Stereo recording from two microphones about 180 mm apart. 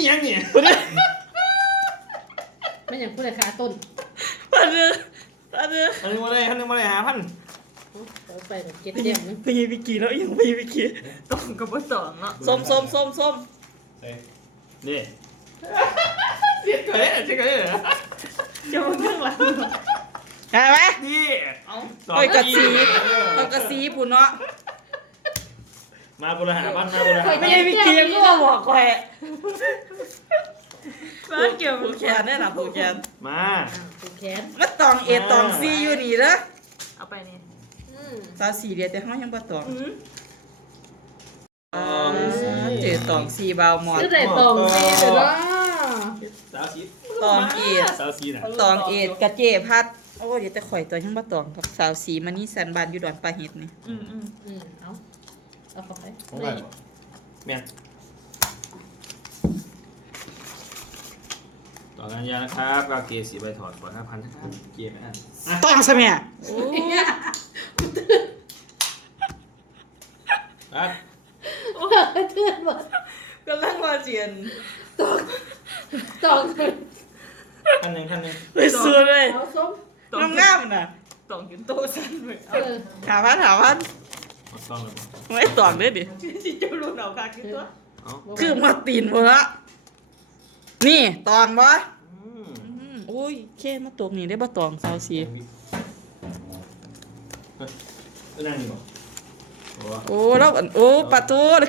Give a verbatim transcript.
ยังเนี่ยไม่อย่างผู้ใดขาต้นพันเดือนพันเดือนอันนี้มาเลยอันนี้มาเลยหาพันไปแบบเก็ตเดี่ยงไปยีวิกีแล้วยังไปยีวิกีก็กับว่าสองเนาะส้มส้มส้มส้มนี่เสียเกิดเสียเกิดจะมึงเรื่องอะไรใช่ไหมนี่เอากระสีเอากระสีปุ่นเนาะมาบริหารบ้านมาบริหารไม่ยีวิกีก็มาบอกแขวะมาเกี่ยวผูกแขนได้หรอผูกแขนมาผูกแขนมาตองเอตองซีอยู่ดีเด้อเอาไปนี่ตาสีเดียแต่ห้องยังบ่ตองเจอตองสีเบาหมดเจอตองสีเด้อสาวสีตองเอ็ดสาวสีน่ะตองเอ็ดกระเจี๊ยพัดโอ้เดี๋ยวแต่ข่อยตัวยังบ่ตองกับสาวสีมันนี่สันบานอยู่ดอนปลาเห็ดนี่อืมอืมอืมเอาเอาเข้าไปแม่ต่อกันยานะครับกาเกสีใบถอดก่อนห้าพันนะครับเกียร์นะต้องใช่ไหมอ่ะอ่ะว่าเตือนหมดกำลังว่าเจียนตองตองท่านหนึ่งท่านหนึ่งไปซื้อเลยน้ำงามน่ะตองกินโตสั้นเลยถามพันถามพันไม่ตองเลยดิที่เจ้ารุ่นเอาการกินตัวคือมาตีนหมดละนี่ตองบ่โอ้ยแค่มาตกนี่ได้บ่ตองสาวสีโอ้แล้วโอ้ปะตู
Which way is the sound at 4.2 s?
55° right (ahead or behind).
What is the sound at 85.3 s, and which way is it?
Speech, 65° right (ahead or behind).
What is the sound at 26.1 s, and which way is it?
A man's voice, 35° left (ahead or behind).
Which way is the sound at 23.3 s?
60° right (ahead or behind).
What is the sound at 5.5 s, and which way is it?
A man's voice, 50° right (ahead or behind).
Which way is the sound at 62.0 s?
25° left (ahead or behind).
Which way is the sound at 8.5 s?
55° left (ahead or behind).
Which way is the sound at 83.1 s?
60° right (ahead or behind).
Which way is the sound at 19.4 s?
30° left (ahead or behind).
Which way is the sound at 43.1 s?
65° right (ahead or behind).